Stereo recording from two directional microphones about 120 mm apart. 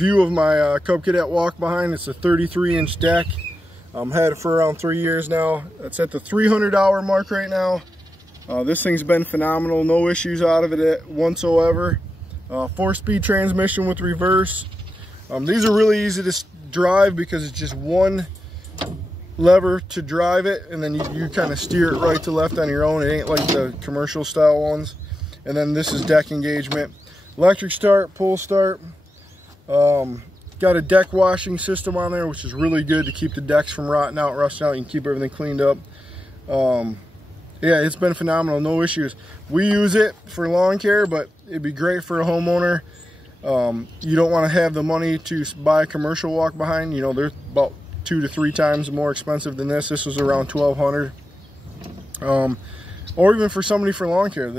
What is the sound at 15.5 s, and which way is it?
A man's voice, centre (ahead or behind).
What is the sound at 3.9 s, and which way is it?
Speech, 20° right (ahead or behind).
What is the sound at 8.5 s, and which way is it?
Speech, 10° left (ahead or behind).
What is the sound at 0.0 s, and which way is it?
Speech, 10° right (ahead or behind).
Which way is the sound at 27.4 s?
10° right (ahead or behind).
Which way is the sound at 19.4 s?
5° right (ahead or behind).